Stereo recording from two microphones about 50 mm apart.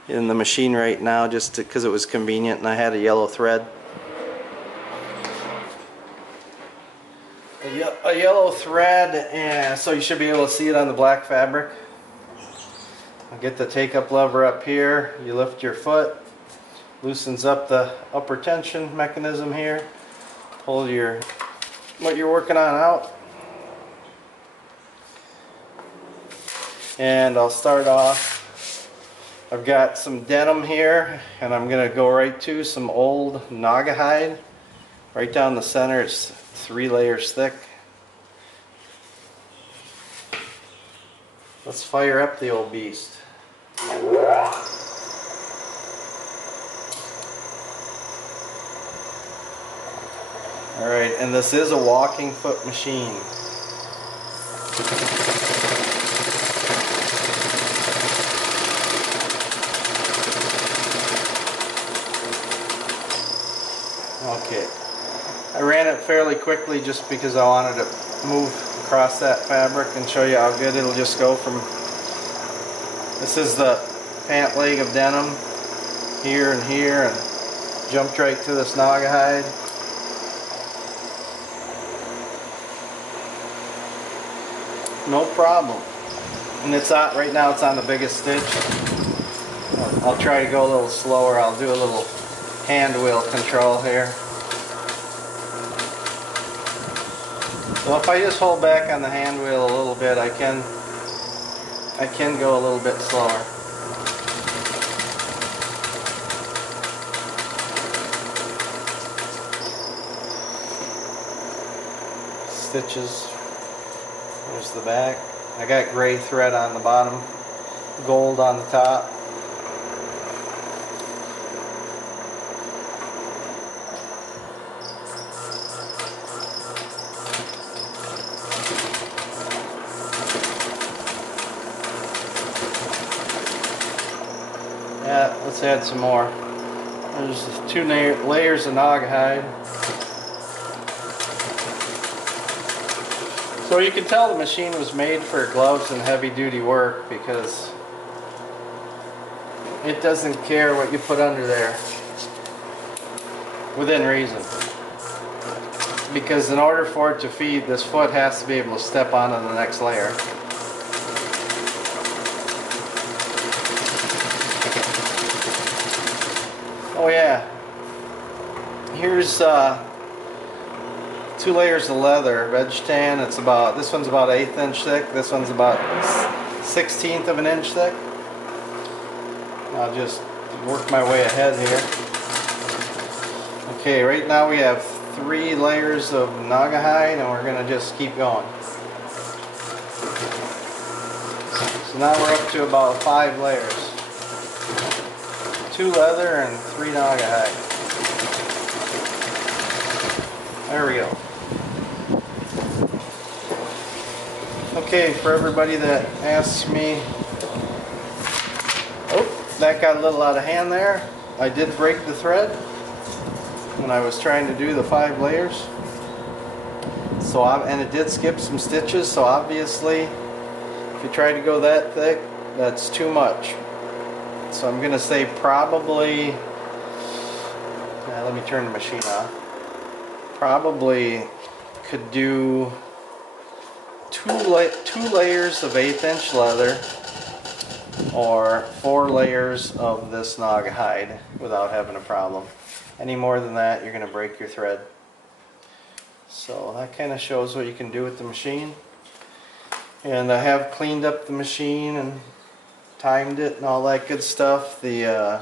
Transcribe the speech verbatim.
in the machine right now just because it was convenient and I had a yellow thread. A, ye a yellow thread, and so you should be able to see it on the black fabric. I'll get the take-up lever up here. You lift your foot, loosens up the upper tension mechanism here. Pull your what you're working on out. And I'll start off. I've got some denim here, and I'm going to go right to some old Naugahyde. Right down the center, it's three layers thick. Let's fire up the old beast. Alright, and this is a walking foot machine. Okay, I ran it fairly quickly just because I wanted to move across that fabric and show you how good it'll just go from. This is the pant leg of denim here and here, and jumped right to this Naugahyde. No problem. And it's on, right now it's on the biggest stitch. I'll, I'll try to go a little slower. I'll do a little hand wheel control here. So if I just hold back on the hand wheel a little bit, I can I can go a little bit slower. Stitches. There's the back. I got gray thread on the bottom, gold on the top. Yeah, let's add some more. There's two layers of Naugahyde. So you can tell the machine was made for gloves and heavy duty work because it doesn't care what you put under there, within reason. Because in order for it to feed, this foot has to be able to step onto the next layer. Oh yeah, here's uh, two layers of leather, veg tan. It's about, this one's about eighth inch thick, this one's about sixteenth of an inch thick. I'll just work my way ahead here. Okay, right now we have three layers of Naugahyde, and we're going to just keep going. So now we're up to about five layers. Two leather and three Naugahyde. There we go. Okay, for everybody that asks me, oh, that got a little out of hand there. I did break the thread when I was trying to do the five layers. So, I, and it did skip some stitches, so obviously if you try to go that thick, that's too much. So I'm going to say probably, yeah, let me turn the machine off, probably could do two, la two layers of eighth inch leather or four layers of this Naugahyde without having a problem. Any more than that, you're going to break your thread. So that kind of shows what you can do with the machine. And I have cleaned up the machine and timed it and all that good stuff. The uh,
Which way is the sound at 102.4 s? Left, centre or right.
Centre.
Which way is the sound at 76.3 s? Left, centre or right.
Centre.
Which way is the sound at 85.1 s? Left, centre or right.
Left.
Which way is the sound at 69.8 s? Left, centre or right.
Centre.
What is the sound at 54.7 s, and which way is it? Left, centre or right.
Sewing machine, centre.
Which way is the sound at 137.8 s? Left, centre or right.
Centre.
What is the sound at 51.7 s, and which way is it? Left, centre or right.
Speech, centre.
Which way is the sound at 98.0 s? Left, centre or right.
Centre.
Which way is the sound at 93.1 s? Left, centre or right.
Centre.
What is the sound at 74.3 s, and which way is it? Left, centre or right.
Speech, centre.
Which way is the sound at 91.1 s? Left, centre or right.
Centre.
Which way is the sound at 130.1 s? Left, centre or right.
Centre.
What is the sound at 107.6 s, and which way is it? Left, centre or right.
Engine, centre.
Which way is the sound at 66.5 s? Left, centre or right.
Centre.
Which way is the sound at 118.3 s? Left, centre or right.
Centre.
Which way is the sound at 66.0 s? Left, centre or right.
Centre.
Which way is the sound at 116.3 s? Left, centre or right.
Centre.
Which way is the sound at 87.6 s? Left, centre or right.
Centre.